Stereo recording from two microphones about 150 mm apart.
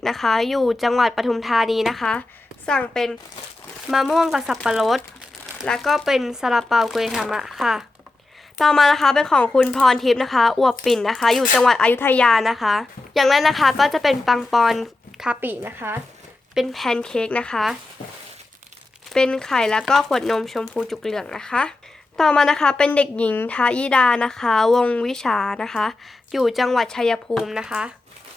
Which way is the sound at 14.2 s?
Centre (ahead or behind).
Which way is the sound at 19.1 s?
5° left (ahead or behind).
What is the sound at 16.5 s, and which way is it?
A woman's voice, centre (ahead or behind).